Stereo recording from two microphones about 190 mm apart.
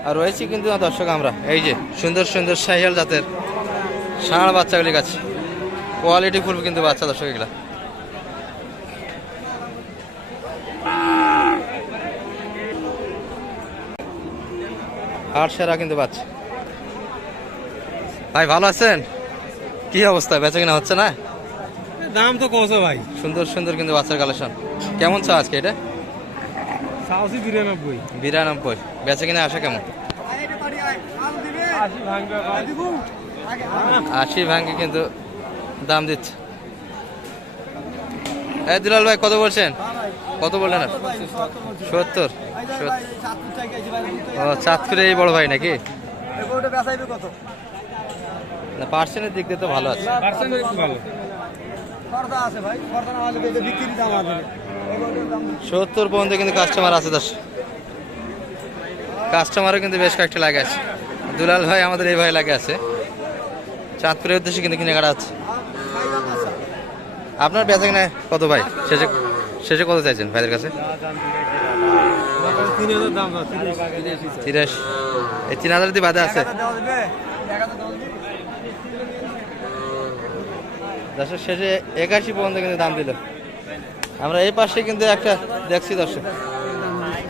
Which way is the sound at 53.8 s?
45° left (ahead or behind).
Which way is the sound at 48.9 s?
5° right (ahead or behind).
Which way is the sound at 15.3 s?
Centre (ahead or behind).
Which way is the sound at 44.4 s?
10° right (ahead or behind).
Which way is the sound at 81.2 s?
Centre (ahead or behind).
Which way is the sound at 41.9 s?
10° right (ahead or behind).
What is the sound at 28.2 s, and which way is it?
A man's voice, 5° right (ahead or behind).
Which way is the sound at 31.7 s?
Centre (ahead or behind).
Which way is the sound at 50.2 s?
55° right (ahead or behind).